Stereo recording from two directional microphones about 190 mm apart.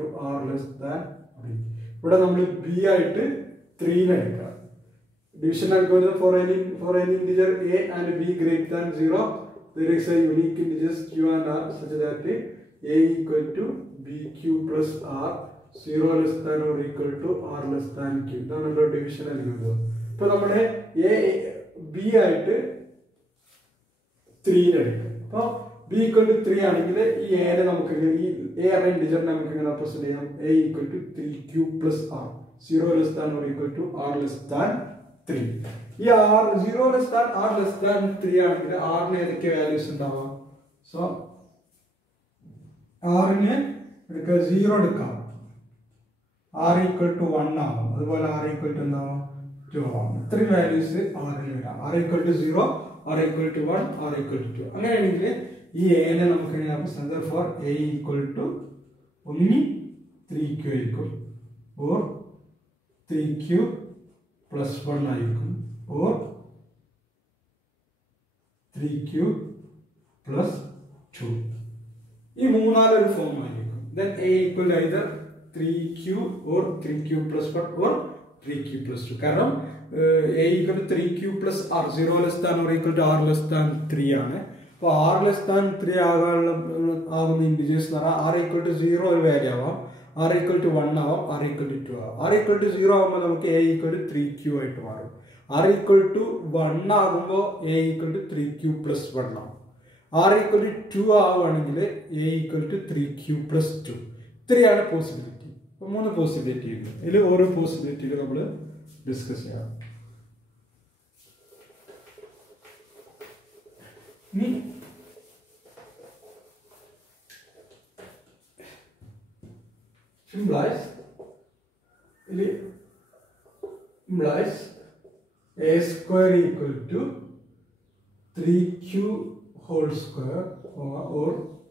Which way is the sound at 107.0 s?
45° left (ahead or behind).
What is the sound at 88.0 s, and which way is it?
Speech, 25° left (ahead or behind).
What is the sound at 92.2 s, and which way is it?
A man's voice, 25° left (ahead or behind).